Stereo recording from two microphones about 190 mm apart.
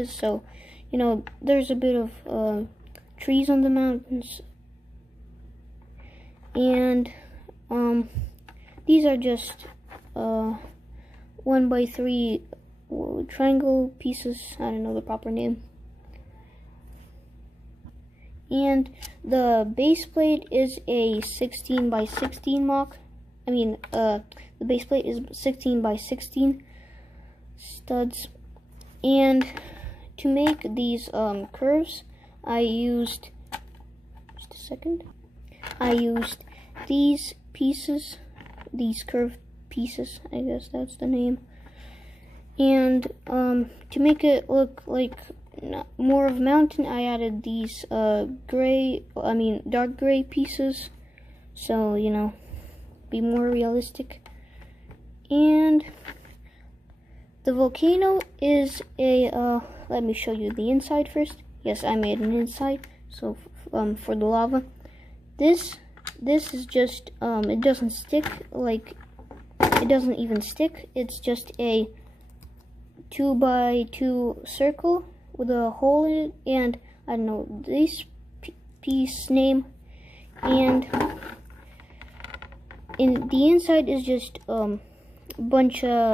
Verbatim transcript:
So, you know, there's a bit of uh, trees on the mountains. And um, these are just uh, one by three triangle pieces. I don't know the proper name. And the base plate is a sixteen by sixteen mock. I mean, uh, the base plate is sixteen by sixteen studs. And to make these um, curves, I used, just a second, I used these pieces, these curved pieces, I guess that's the name. And um, to make it look like more of a mountain, I added these uh, gray, I mean dark gray pieces, so, you know, be more realistic. And the volcano is a, uh, let me show you the inside first. Yes, I made an inside, so um, for the lava. This, this is just, um, it doesn't stick, like, it doesn't even stick. It's just a two by two circle with a hole in it, and I don't know this piece name, and in the inside is just um, a bunch of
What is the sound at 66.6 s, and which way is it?
Speech, 5° right (ahead or behind).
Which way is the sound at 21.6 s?
5° right (ahead or behind).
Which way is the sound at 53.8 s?
10° right (ahead or behind).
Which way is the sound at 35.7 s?
5° right (ahead or behind).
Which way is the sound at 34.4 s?
20° right (ahead or behind).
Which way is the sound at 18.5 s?
5° right (ahead or behind).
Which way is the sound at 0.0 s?
Centre (ahead or behind).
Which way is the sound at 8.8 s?
10° right (ahead or behind).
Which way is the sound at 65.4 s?
5° right (ahead or behind).